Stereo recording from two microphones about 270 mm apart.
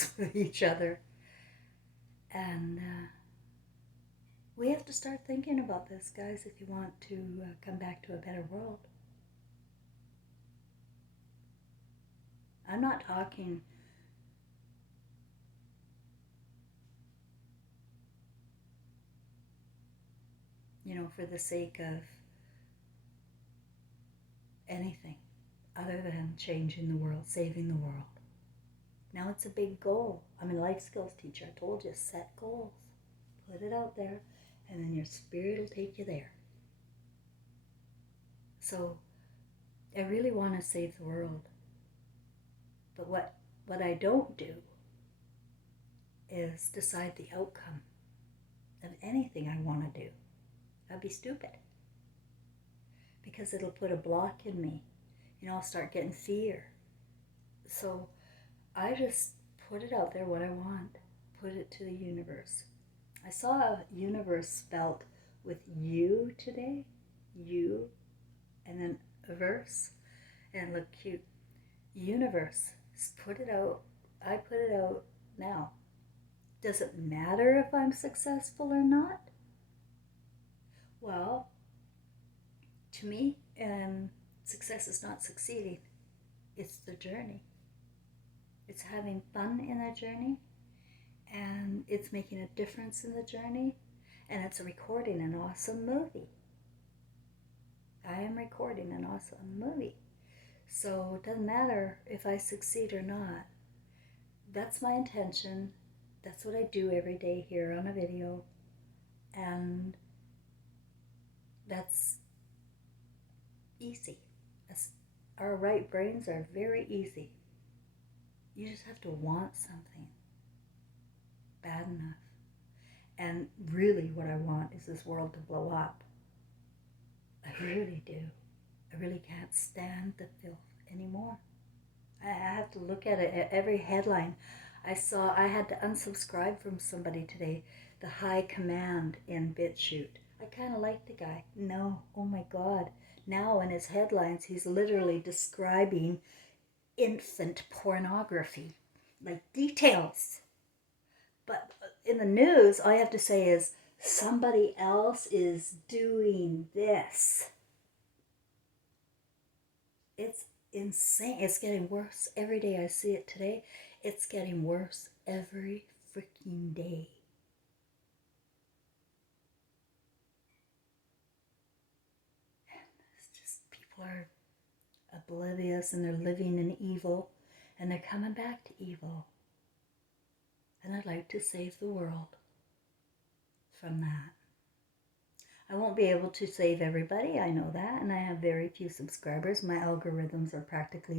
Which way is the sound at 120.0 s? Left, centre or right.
Left.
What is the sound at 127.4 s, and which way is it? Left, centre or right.
A woman's voice, left.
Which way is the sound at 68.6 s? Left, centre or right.
Left.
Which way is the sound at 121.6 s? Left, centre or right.
Left.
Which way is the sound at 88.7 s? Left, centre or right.
Left.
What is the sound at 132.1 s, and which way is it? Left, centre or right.
A woman's voice, left.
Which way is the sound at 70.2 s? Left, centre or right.
Left.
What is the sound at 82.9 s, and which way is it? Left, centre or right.
A woman's voice, left.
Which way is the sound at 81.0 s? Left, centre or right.
Left.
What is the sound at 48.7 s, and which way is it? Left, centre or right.
A woman's voice, left.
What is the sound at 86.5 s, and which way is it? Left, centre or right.
A woman's voice, left.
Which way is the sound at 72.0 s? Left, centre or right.
Left.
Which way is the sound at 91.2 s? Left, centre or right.
Left.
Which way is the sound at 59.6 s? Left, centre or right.
Left.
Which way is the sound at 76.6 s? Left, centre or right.
Left.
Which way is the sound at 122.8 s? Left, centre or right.
Left.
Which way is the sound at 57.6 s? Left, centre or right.
Left.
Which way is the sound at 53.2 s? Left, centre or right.
Left.